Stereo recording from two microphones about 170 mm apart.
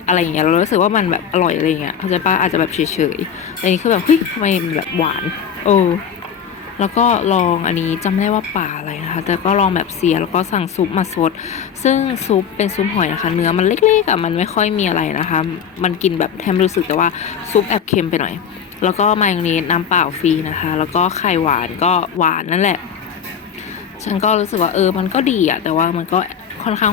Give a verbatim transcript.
อะไรอย่างเงี้ยเรารู้สึกว่ามันแบบอร่อยอะไรเงี้ยเข้าใจปะอาจจะแบบเฉยๆแต่นี่คือแบบเฮ้ยทำไมมันแบบหวานโอ้แล้วก็ลองอันนี้จำไม่ได้ว่าป่าอะไรนะคะแต่ก็ลองแบบเสียแล้วก็สั่งซุปมาซดซึ่งซุปเป็นซุปหอยนะคะเนื้อมันเล็กๆอ่ะมันไม่ค่อยมีอะไรนะคะมันกินแบบแทบรู้สึกแต่ว่าซุปแอบเค็มไปหน่อยแล้วก็มายองเนสน้ำเปล่าฟรีนะคะแล้วก็ไข่หวานก็หวานนั่นแหละฉันก็รู้สึกว่าเออมันก็ดีอ่ะแต่ว่ามันก็ค่อนข้าง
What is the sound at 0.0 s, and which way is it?
Speech, 45° left (ahead or behind).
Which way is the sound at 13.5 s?
45° left (ahead or behind).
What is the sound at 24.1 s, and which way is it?
Speech, 40° left (ahead or behind).